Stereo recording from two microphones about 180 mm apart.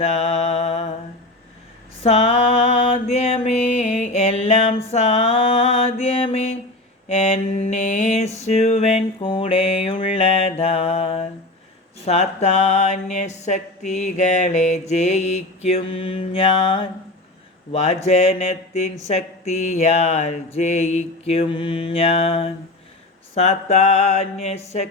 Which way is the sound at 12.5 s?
35° left (ahead or behind).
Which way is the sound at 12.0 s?
35° left (ahead or behind).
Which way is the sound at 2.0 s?
35° left (ahead or behind).